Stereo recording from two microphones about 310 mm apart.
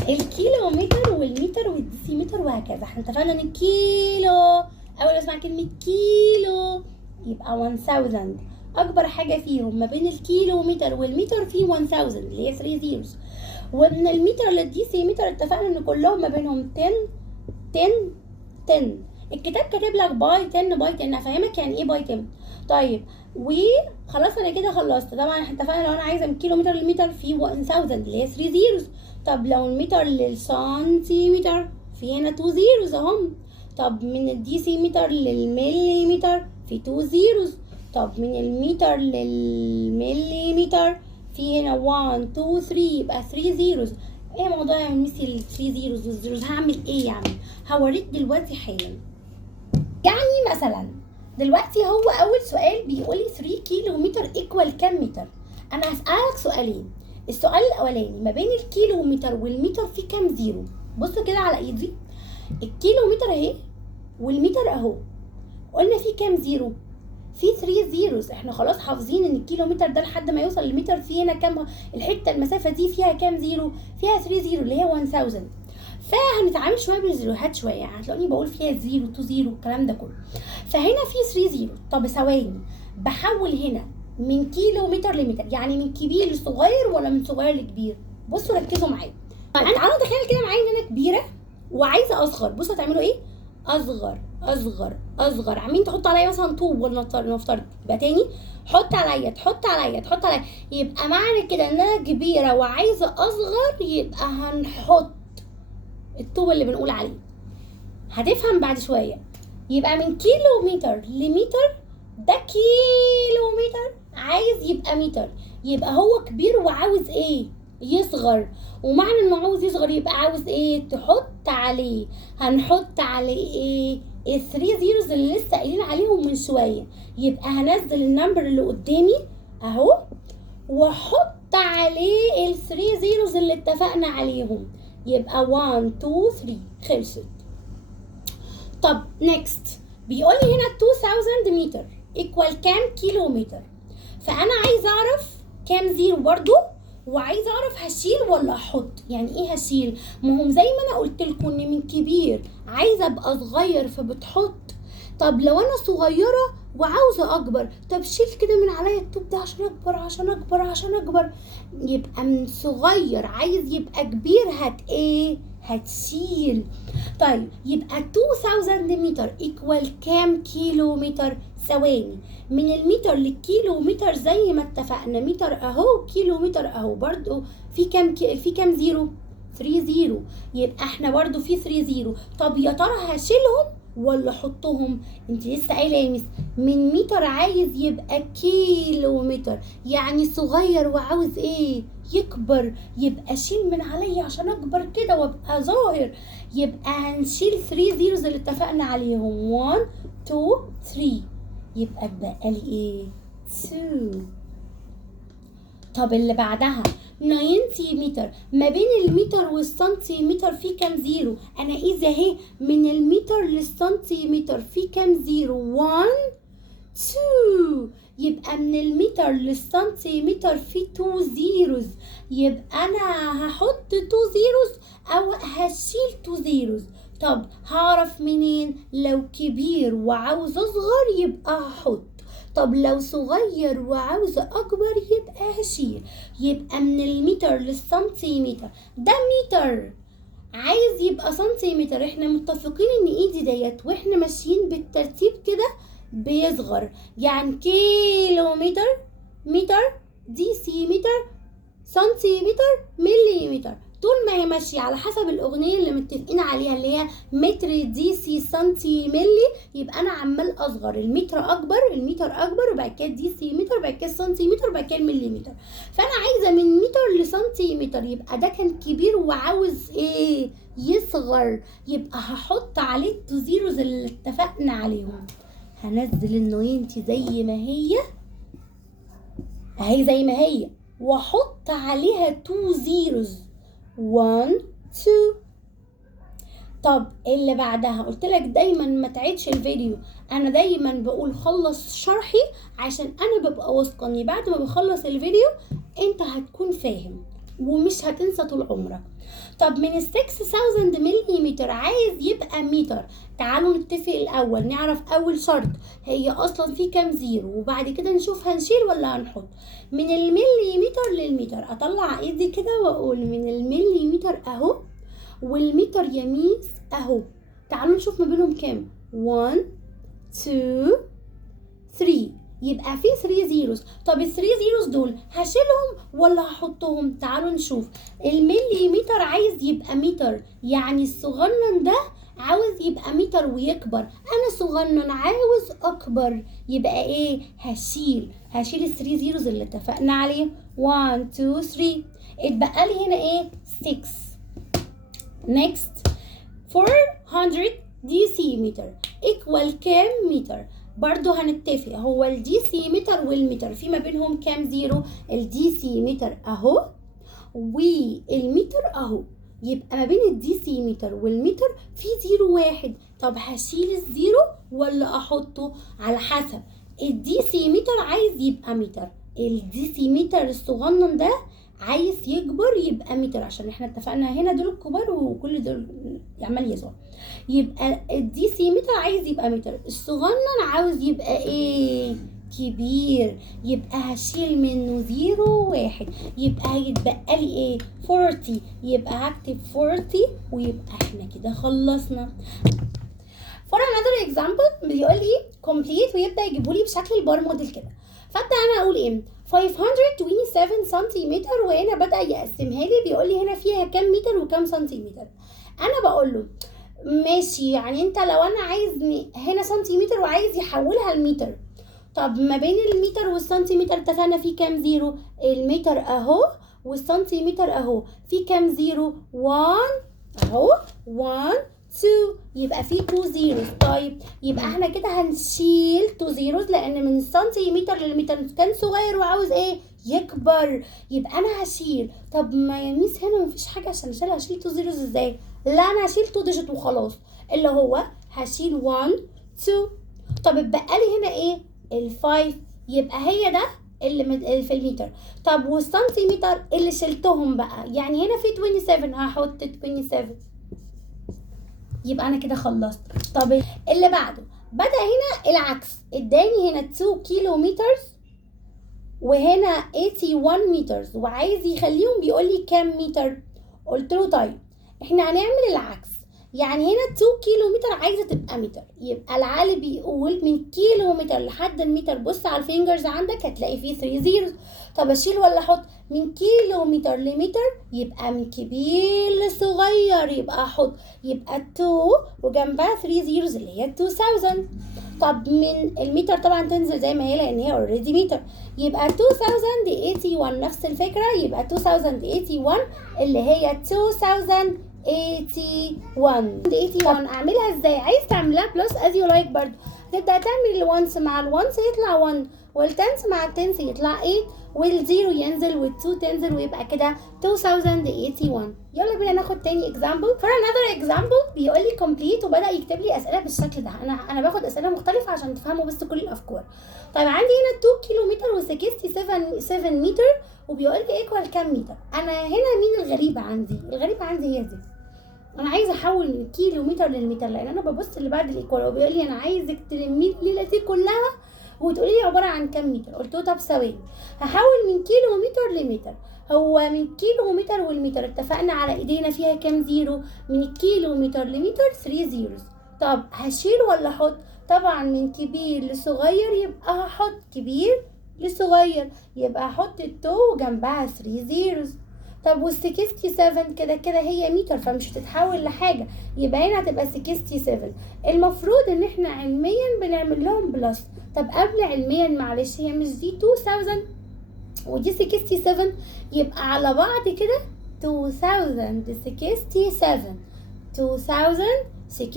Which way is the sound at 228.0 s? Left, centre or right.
Left.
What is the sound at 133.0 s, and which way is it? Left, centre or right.
A child's voice, left.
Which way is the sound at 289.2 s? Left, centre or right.
Left.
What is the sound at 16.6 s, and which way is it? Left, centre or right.
Speech, left.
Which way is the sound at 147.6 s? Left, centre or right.
Centre.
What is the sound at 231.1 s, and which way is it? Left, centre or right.
A child's voice, centre.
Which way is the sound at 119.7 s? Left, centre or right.
Left.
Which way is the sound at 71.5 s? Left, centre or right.
Left.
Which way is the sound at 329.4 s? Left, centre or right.
Left.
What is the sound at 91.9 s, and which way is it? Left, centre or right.
Speech, left.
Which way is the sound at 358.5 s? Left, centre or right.
Left.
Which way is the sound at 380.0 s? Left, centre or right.
Centre.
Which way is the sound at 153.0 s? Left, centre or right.
Centre.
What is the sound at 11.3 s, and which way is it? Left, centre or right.
Speech, left.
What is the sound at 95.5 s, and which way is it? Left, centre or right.
A woman's voice, left.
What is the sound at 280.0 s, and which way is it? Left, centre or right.
A woman's voice, left.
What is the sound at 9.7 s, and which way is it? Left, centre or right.
Speech, left.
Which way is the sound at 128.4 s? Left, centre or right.
Left.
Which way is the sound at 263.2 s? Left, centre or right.
Centre.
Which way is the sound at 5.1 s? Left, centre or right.
Left.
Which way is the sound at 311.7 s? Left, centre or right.
Centre.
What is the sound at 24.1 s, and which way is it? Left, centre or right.
A woman's voice, left.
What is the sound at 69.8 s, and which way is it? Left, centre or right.
A woman's voice, left.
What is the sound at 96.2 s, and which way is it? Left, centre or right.
A woman's voice, centre.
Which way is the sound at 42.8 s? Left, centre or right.
Left.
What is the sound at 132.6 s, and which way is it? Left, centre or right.
Speech, centre.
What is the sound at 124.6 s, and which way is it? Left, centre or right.
A child's voice, left.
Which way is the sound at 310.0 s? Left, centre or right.
Centre.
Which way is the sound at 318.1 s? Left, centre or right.
Centre.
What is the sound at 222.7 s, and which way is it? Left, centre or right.
A child's voice, centre.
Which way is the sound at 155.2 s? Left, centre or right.
Left.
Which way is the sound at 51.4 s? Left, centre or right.
Centre.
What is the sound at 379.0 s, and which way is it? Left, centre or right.
A woman's voice, left.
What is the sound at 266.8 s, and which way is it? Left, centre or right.
A woman's voice, centre.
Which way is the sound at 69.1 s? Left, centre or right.
Centre.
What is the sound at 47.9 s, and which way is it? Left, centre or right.
A woman's voice, left.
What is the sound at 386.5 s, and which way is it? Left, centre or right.
A woman's voice, centre.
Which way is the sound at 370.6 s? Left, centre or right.
Centre.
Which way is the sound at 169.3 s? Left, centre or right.
Left.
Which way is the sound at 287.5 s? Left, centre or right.
Centre.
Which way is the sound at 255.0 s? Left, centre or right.
Centre.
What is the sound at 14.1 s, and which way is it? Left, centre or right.
Speech, left.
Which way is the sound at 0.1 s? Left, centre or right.
Left.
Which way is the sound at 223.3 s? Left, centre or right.
Left.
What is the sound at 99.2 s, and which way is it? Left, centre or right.
A woman's voice, left.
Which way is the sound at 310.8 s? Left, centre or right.
Left.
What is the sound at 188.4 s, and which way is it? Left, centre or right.
A child's voice, centre.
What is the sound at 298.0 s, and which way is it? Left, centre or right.
A woman's voice, left.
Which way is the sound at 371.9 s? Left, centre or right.
Left.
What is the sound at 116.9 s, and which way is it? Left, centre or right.
A woman's voice, centre.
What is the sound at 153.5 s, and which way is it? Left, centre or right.
A woman's voice, left.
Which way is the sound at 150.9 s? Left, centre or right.
Left.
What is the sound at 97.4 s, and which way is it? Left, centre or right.
A woman's voice, left.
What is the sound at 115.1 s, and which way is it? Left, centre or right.
A woman's voice, left.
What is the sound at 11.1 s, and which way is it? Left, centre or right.
A woman's voice, centre.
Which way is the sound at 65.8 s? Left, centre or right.
Left.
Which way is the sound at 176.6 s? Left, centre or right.
Centre.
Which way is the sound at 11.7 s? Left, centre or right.
Centre.